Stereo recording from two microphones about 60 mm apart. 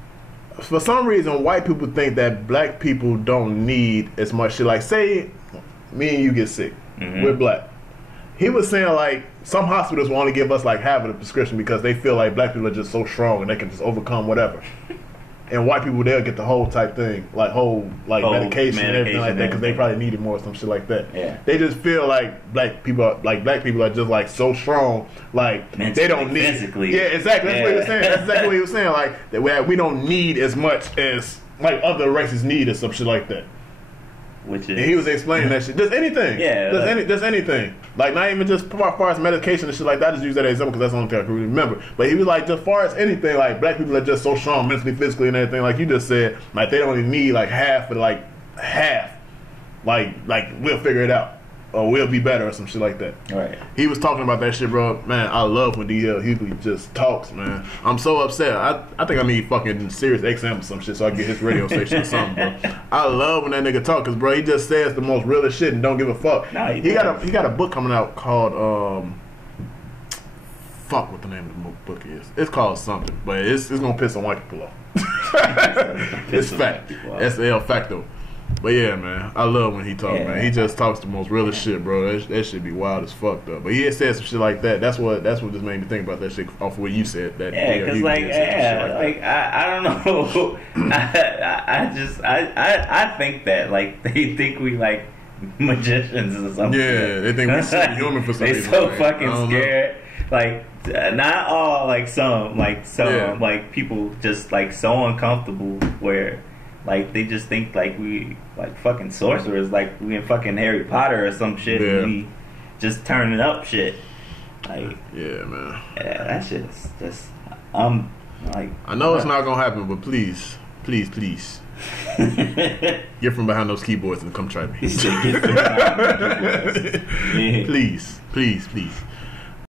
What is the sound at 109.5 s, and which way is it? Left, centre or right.
Speech, right.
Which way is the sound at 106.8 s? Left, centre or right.
Right.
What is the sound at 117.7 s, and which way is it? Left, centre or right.
Speech, right.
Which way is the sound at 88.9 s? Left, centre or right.
Right.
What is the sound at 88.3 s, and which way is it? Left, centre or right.
A man's voice, right.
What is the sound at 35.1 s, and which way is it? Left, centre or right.
A man's voice, centre.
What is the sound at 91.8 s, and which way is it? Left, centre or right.
Speech, right.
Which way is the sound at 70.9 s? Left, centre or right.
Centre.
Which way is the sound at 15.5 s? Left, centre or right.
Centre.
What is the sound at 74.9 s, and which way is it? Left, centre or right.
Cough, centre.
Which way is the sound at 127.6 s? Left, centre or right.
Centre.